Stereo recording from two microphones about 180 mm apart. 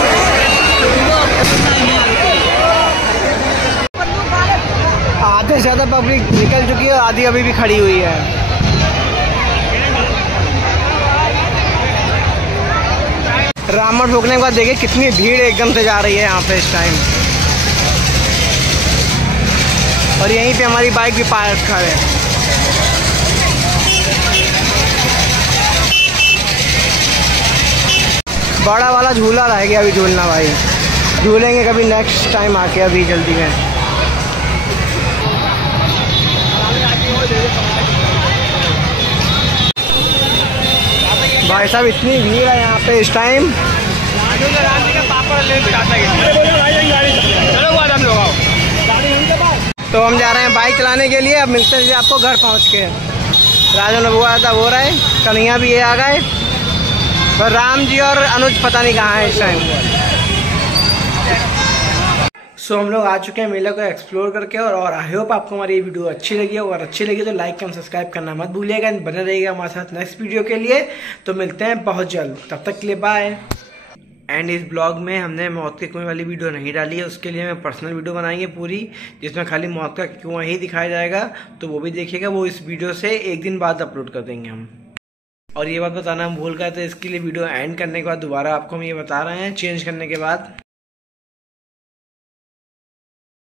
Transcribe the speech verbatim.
आधे से ज़्यादा पब्लिक निकल चुकी है, आधी अभी भी खड़ी हुई है। रावण ठोकने के बाद देखिए कितनी भीड़ एकदम से जा रही है यहाँ पे इस टाइम। और यहीं पे हमारी बाइक भी पार्क है। बड़ा वाला झूला रह गया अभी झूलना भाई, झूलेंगे कभी नेक्स्ट टाइम आके, अभी जल्दी में। भाई साहब इतनी भीड़ है यहाँ पे इस टाइम। तो हम जा रहे हैं बाइक चलाने के लिए। अब मिलते हैं आपको घर पहुँच के। राजन अब हुआ था वो रहे, कन्हैया भी ये आ गए, और राम जी और अनुज पता नहीं कहाँ है इस टाइम। सो so, हम लोग आ चुके हैं मेले को एक्सप्लोर करके, और और आई होप आपको हमारी ये वीडियो अच्छी लगी हो। और अच्छी लगी तो लाइक एंड सब्सक्राइब करना मत भूलिएगा। बने रहिएगा हमारे साथ नेक्स्ट वीडियो के लिए। तो मिलते हैं बहुत जल्द, तब तक के लिए बाय। एंड इस ब्लॉग में हमने मौत के कुएं वाली वीडियो नहीं डाली है, उसके लिए हमें पर्सनल वीडियो बनाएंगे पूरी, जिसमें खाली मौत का कुआं ही दिखाया जाएगा। तो वो भी देखिएगा, वो इस वीडियो से एक दिन बाद अपलोड कर देंगे हम। और ये बात बताना हम भूल गए थे, इसके लिए वीडियो एंड करने के बाद दोबारा आपको हम ये बता रहे हैं, चेंज करने के बाद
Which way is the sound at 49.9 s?
Centre (ahead or behind).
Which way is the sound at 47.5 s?
35° left (ahead or behind).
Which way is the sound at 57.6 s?
5° right (ahead or behind).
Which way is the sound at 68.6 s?
Centre (ahead or behind).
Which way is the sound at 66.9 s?
Centre (ahead or behind).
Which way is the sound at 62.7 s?
Centre (ahead or behind).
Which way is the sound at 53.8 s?
Centre (ahead or behind).